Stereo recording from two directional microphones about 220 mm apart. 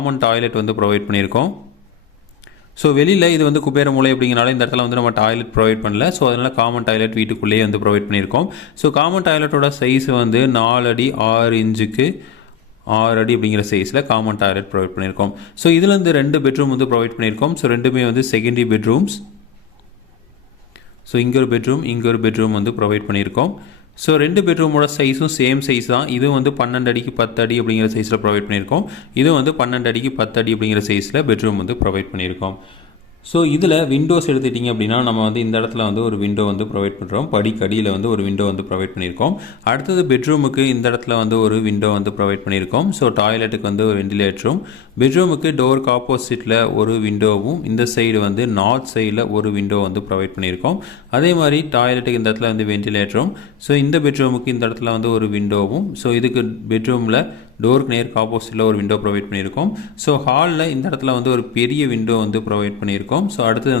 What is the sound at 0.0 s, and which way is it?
A man's voice, 55° left (ahead or behind).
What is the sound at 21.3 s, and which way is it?
A man's voice, 55° left (ahead or behind).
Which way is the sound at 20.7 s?
55° left (ahead or behind).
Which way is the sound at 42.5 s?
50° left (ahead or behind).